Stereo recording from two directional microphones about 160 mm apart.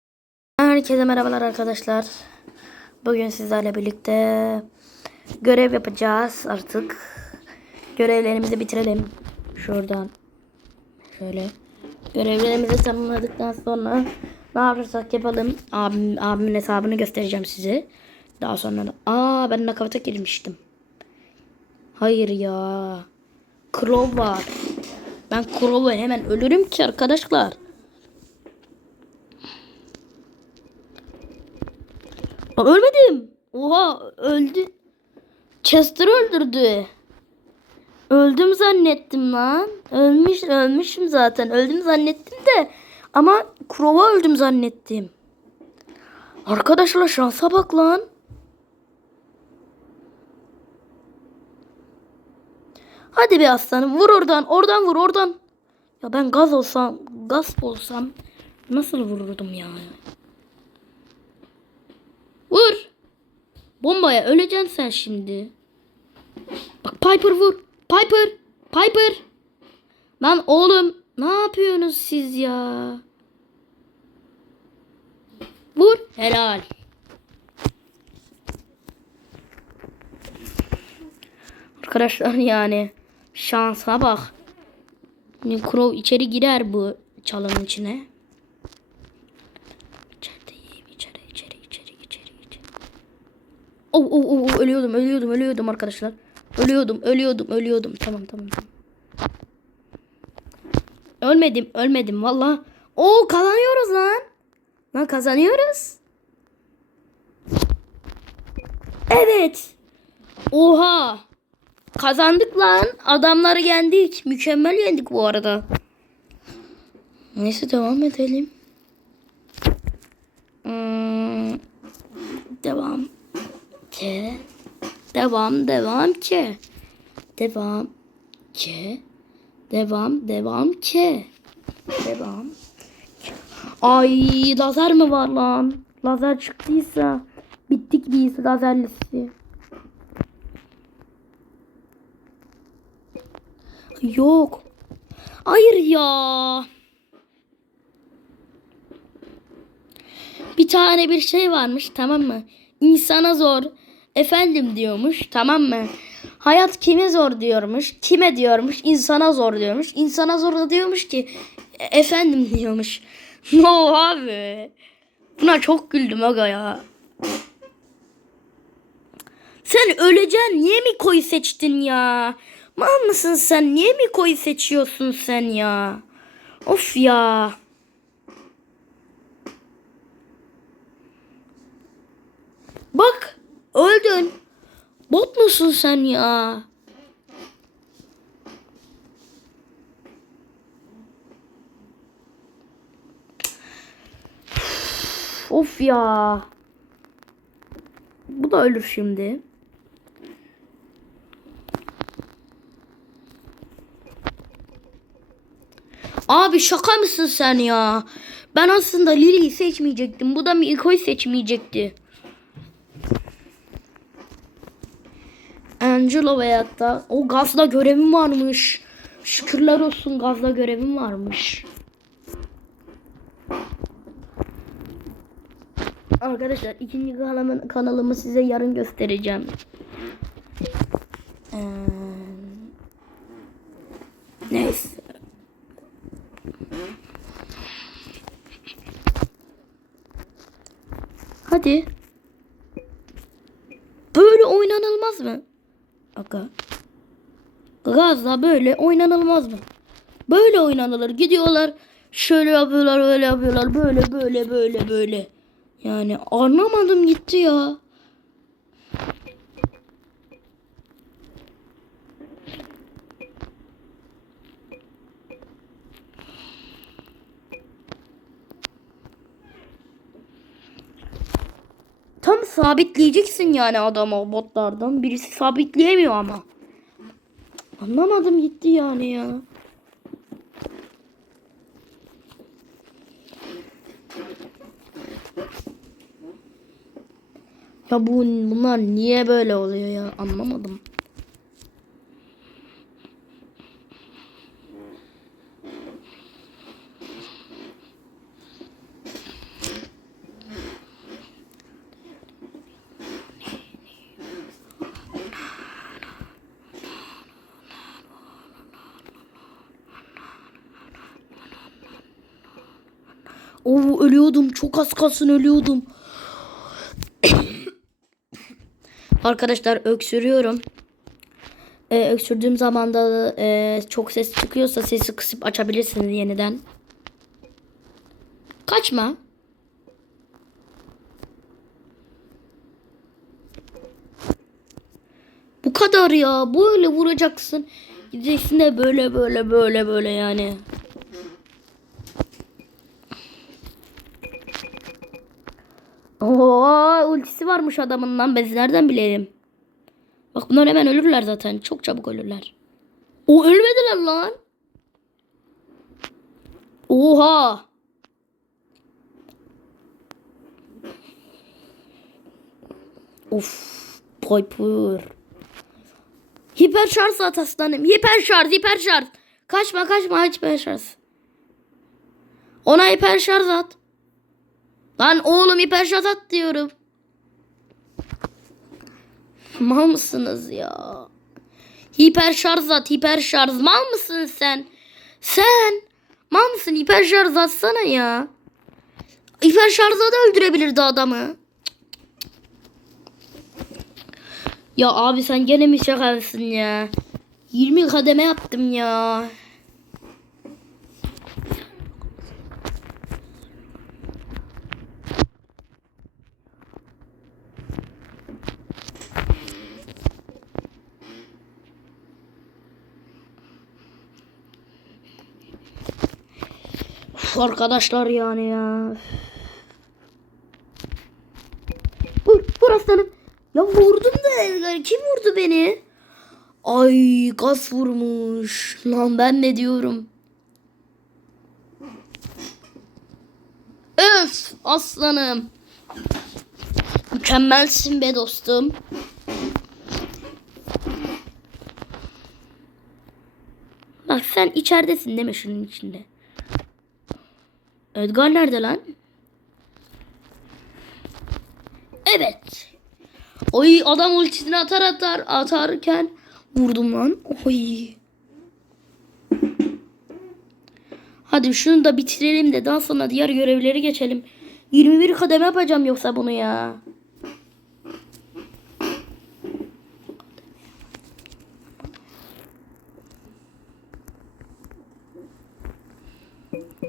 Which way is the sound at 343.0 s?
Centre (ahead or behind).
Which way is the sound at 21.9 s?
20° left (ahead or behind).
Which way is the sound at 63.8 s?
25° left (ahead or behind).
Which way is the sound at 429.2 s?
Centre (ahead or behind).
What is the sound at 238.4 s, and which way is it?
Frog, centre (ahead or behind).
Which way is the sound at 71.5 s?
25° left (ahead or behind).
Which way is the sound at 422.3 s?
15° left (ahead or behind).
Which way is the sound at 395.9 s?
10° right (ahead or behind).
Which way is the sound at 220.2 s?
50° left (ahead or behind).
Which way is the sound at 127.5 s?
20° left (ahead or behind).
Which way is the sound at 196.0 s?
20° left (ahead or behind).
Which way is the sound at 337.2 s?
15° left (ahead or behind).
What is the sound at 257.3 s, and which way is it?
Speech, 25° left (ahead or behind).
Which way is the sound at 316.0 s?
55° left (ahead or behind).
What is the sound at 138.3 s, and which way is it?
Speech, 10° left (ahead or behind).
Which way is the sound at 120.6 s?
10° right (ahead or behind).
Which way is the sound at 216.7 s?
5° left (ahead or behind).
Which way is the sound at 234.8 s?
10° left (ahead or behind).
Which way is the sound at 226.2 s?
30° left (ahead or behind).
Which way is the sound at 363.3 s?
30° left (ahead or behind).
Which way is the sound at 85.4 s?
30° left (ahead or behind).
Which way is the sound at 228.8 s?
20° left (ahead or behind).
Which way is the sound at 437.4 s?
10° left (ahead or behind).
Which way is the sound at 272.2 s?
10° left (ahead or behind).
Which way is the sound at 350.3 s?
35° left (ahead or behind).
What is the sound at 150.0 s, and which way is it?
A woman's voice, 25° left (ahead or behind).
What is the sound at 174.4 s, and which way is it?
Speech, 35° left (ahead or behind).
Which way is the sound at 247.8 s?
35° left (ahead or behind).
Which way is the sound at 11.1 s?
30° left (ahead or behind).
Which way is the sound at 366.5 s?
35° left (ahead or behind).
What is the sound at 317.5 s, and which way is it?
Cough, 15° left (ahead or behind).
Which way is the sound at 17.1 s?
20° left (ahead or behind).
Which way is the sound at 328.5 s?
35° left (ahead or behind).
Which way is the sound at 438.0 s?
45° left (ahead or behind).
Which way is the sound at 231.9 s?
15° right (ahead or behind).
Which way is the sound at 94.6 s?
Centre (ahead or behind).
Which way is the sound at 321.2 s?
30° left (ahead or behind).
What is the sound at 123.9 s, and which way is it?
Speech, centre (ahead or behind).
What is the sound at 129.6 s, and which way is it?
Speech, 25° left (ahead or behind).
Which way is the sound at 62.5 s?
20° left (ahead or behind).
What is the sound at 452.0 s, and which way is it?
A child's voice, 30° left (ahead or behind).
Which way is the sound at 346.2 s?
20° left (ahead or behind).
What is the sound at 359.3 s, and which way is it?
Biting, 25° left (ahead or behind).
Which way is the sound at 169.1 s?
10° left (ahead or behind).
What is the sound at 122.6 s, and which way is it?
Whispering, 5° left (ahead or behind).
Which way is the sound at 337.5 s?
35° left (ahead or behind).